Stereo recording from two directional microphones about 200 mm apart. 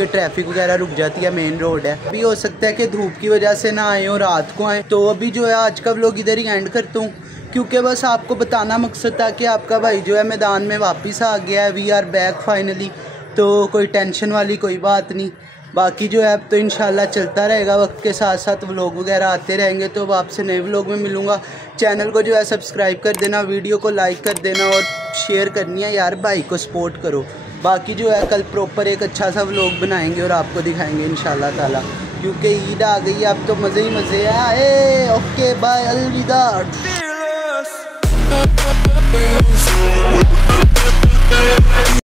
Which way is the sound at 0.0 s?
20° right (ahead or behind).